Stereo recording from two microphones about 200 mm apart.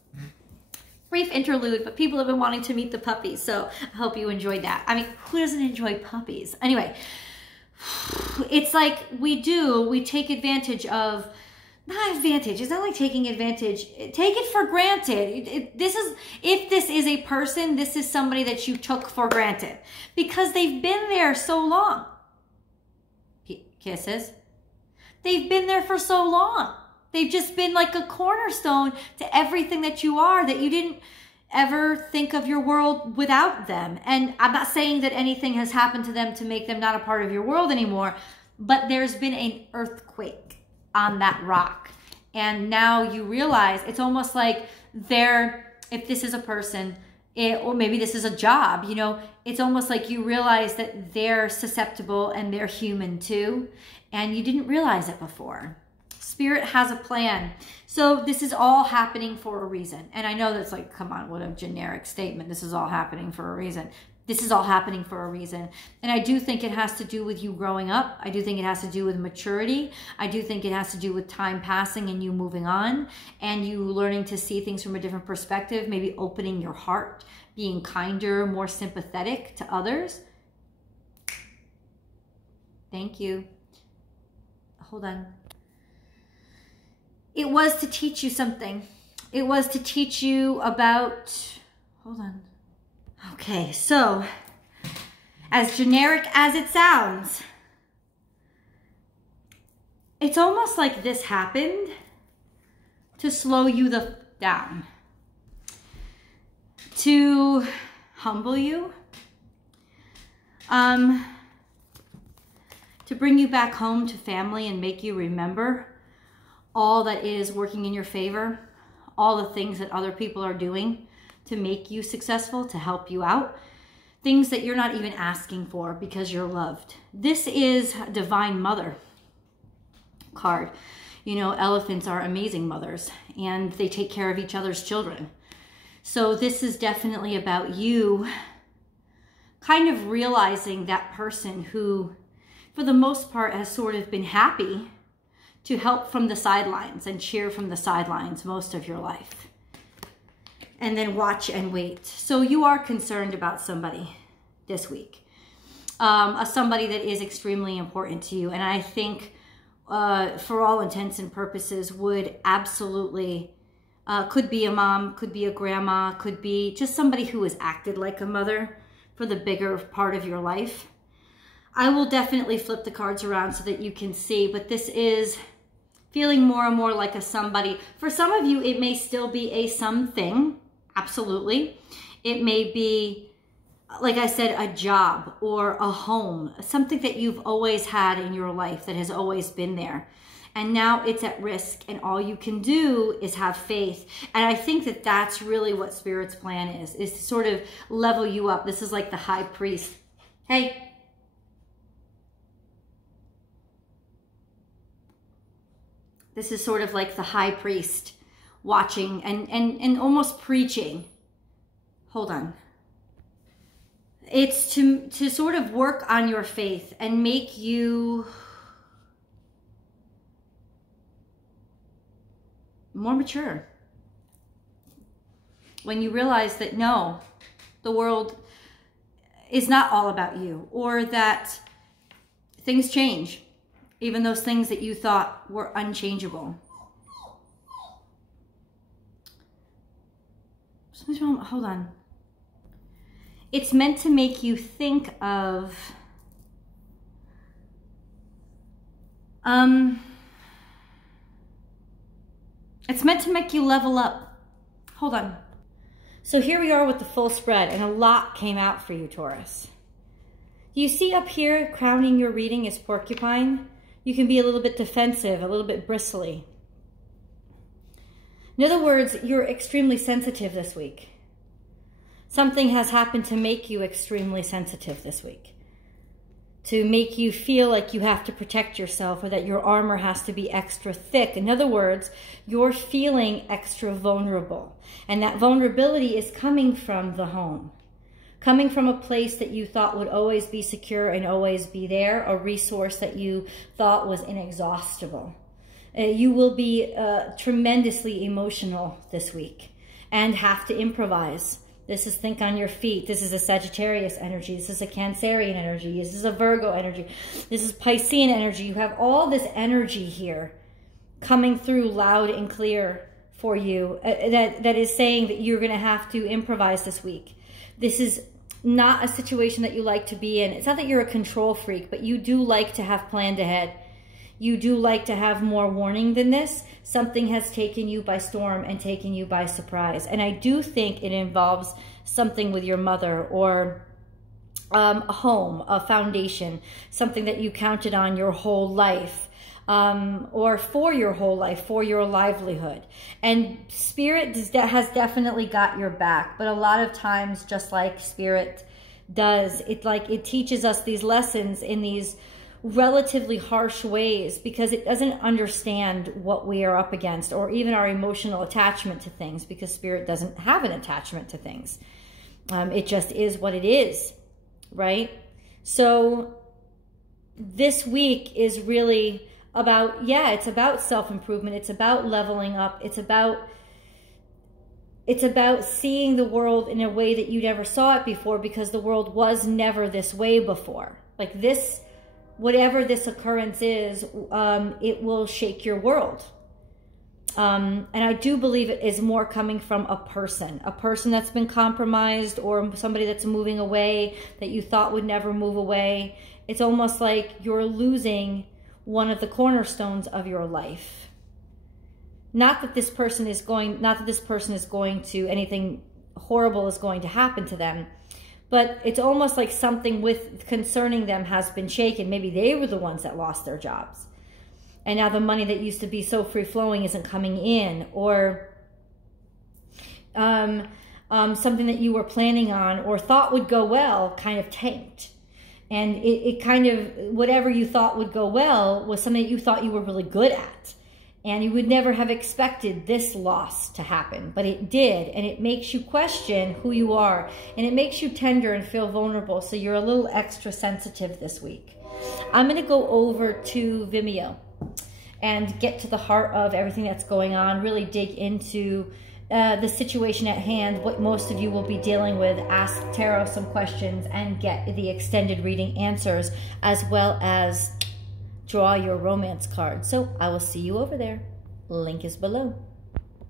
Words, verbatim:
Brief interlude, but people have been wanting to meet the puppies, so I hope you enjoyed that. I mean, who doesn't enjoy puppies? Anyway, it's like we do, we take advantage of, not advantage, it's not like taking advantage, take it for granted. It, it, this is, if this is a person, this is somebody that you took for granted because they've been there so long. Kisses. They've been there for so long. They've just been like a cornerstone to everything that you are, that you didn't ever think of your world without them. And I'm not saying that anything has happened to them to make them not a part of your world anymore, but there's been an earthquake on that rock. And now you realize it's almost like they're, if this is a person, it, or maybe this is a job, you know, it's almost like you realize that they're susceptible and they're human too. And you didn't realize it before. Spirit has a plan. So this is all happening for a reason. And I know that's like, come on, what a generic statement. This is all happening for a reason. This is all happening for a reason. And I do think it has to do with you growing up. I do think it has to do with maturity. I do think it has to do with time passing and you moving on and you learning to see things from a different perspective, maybe opening your heart, being kinder, more sympathetic to others. Thank you. Hold on. It was to teach you something. It was to teach you about, hold on. Okay, so as generic as it sounds, it's almost like this happened to slow you the down, to humble you, um, to bring you back home to family and make you remember all that is working in your favor, all the things that other people are doing to make you successful, to help you out, things that you're not even asking for because you're loved. This is Divine Mother card. You know, elephants are amazing mothers and they take care of each other's children. So this is definitely about you kind of realizing that person who, for the most part, has sort of been happy to help from the sidelines and cheer from the sidelines most of your life. And then watch and wait. So you are concerned about somebody this week. Um, a somebody that is extremely important to you. And I think uh, for all intents and purposes would absolutely, uh, could be a mom, could be a grandma, could be just somebody who has acted like a mother for the bigger part of your life. I will definitely flip the cards around so that you can see, but this is feeling more and more like a somebody. For some of you, it may still be a something, absolutely. It may be, like I said, a job or a home, something that you've always had in your life that has always been there. And now it's at risk and all you can do is have faith. And I think that that's really what Spirit's plan is, is to sort of level you up. This is like the high priest. Hey. This is sort of like the high priest watching and, and, and almost preaching. Hold on. It's to, to sort of work on your faith and make you more mature. When you realize that no, the world is not all about you, or that things change. Even those things that you thought were unchangeable. Something's wrong. Hold on. It's meant to make you think of, um, it's meant to make you level up. Hold on. So here we are with the full spread, and a lot came out for you, Taurus. You see up here, crowning your reading is porcupine. You can be a little bit defensive, a little bit bristly. In other words, you're extremely sensitive this week. Something has happened to make you extremely sensitive this week. To make you feel like you have to protect yourself or that your armor has to be extra thick. In other words, you're feeling extra vulnerable. And that vulnerability is coming from the home. Coming from a place that you thought would always be secure and always be there. A resource that you thought was inexhaustible. Uh, you will be uh, tremendously emotional this week and have to improvise. This is think on your feet. This is a Sagittarius energy. This is a Cancerian energy. This is a Virgo energy. This is Piscean energy. You have all this energy here coming through loud and clear for you uh, that, that is saying that you're going to have to improvise this week. This is not a situation that you like to be in. It's not that you're a control freak, but you do like to have planned ahead. You do like to have more warning than this. Something has taken you by storm and taken you by surprise. And I do think it involves something with your mother or um, a home, a foundation, something that you counted on your whole life. Um, or for your whole life, for your livelihood. And Spirit has definitely got your back. But a lot of times, just like Spirit does, it like it teaches us these lessons in these relatively harsh ways because it doesn't understand what we are up against or even our emotional attachment to things, because Spirit doesn't have an attachment to things. Um, it just is what it is, right? So this week is really about, yeah, it's about self-improvement. It's about leveling up. It's about, it's about seeing the world in a way that you never saw it before, because the world was never this way before. Like this, whatever this occurrence is, um, it will shake your world. Um, and I do believe it is more coming from a person, a person that's been compromised or somebody that's moving away that you thought would never move away. It's almost like you're losing one of the cornerstones of your life. Not that this person is going, not that this person is going to, anything horrible is going to happen to them, but it's almost like something with concerning them has been shaken. Maybe they were the ones that lost their jobs. And now the money that used to be so free-flowing isn't coming in. Or um, um, something that you were planning on or thought would go well kind of tanked. And it, it kind of, whatever you thought would go well was something that you thought you were really good at. And you would never have expected this loss to happen, but it did. And it makes you question who you are. And it makes you tender and feel vulnerable. So you're a little extra sensitive this week. I'm going to go over to Vimeo and get to the heart of everything that's going on. Really dig into uh, the situation at hand, what most of you will be dealing with. Ask Tarot some questions and get the extended reading answers, as well as draw your romance card. So I will see you over there. Link is below.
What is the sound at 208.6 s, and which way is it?
A woman's voice, centre (ahead or behind).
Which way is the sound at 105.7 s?
Centre (ahead or behind).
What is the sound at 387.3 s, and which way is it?
A woman's voice, 35° right (ahead or behind).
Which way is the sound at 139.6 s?
5° right (ahead or behind).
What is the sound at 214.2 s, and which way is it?
A woman's voice, centre (ahead or behind).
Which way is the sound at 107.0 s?
Centre (ahead or behind).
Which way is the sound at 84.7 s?
Centre (ahead or behind).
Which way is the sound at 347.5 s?
20° right (ahead or behind).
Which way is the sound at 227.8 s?
Centre (ahead or behind).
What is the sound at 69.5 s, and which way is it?
A woman's voice, centre (ahead or behind).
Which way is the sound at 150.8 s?
Centre (ahead or behind).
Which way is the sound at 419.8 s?
35° right (ahead or behind).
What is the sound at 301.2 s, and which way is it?
A woman's voice, 35° right (ahead or behind).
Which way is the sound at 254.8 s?
5° left (ahead or behind).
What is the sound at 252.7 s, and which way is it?
Speech, centre (ahead or behind).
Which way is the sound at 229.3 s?
Centre (ahead or behind).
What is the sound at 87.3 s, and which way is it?
A woman's voice, centre (ahead or behind).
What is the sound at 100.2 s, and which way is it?
Speech, centre (ahead or behind).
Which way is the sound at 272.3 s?
30° right (ahead or behind).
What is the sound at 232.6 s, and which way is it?
Speech, centre (ahead or behind).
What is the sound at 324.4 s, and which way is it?
A woman's voice, 35° right (ahead or behind).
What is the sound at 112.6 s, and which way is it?
Speech, 5° right (ahead or behind).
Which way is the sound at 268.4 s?
30° right (ahead or behind).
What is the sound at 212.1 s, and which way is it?
A woman's voice, centre (ahead or behind).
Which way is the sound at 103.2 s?
5° right (ahead or behind).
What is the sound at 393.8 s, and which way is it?
A woman's voice, 35° right (ahead or behind).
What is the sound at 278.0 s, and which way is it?
A woman's voice, 30° right (ahead or behind).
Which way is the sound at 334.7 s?
30° right (ahead or behind).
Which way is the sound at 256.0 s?
35° right (ahead or behind).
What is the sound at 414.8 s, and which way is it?
A woman's voice, 35° right (ahead or behind).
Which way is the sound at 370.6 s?
30° right (ahead or behind).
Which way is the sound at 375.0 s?
35° right (ahead or behind).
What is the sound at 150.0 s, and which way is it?
Finger snapping, 25° right (ahead or behind).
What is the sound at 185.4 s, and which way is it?
A woman's voice, centre (ahead or behind).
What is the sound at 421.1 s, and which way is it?
A woman's voice, 35° right (ahead or behind).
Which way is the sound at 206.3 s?
5° right (ahead or behind).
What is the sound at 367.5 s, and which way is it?
A woman's voice, 35° right (ahead or behind).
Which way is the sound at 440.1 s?
25° right (ahead or behind).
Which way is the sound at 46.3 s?
Centre (ahead or behind).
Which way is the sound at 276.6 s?
35° right (ahead or behind).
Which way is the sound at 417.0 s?
35° right (ahead or behind).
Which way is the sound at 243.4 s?
Centre (ahead or behind).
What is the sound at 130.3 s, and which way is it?
A woman's voice, centre (ahead or behind).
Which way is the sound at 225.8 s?
5° right (ahead or behind).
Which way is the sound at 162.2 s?
Centre (ahead or behind).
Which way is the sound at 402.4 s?
35° right (ahead or behind).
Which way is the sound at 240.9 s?
Centre (ahead or behind).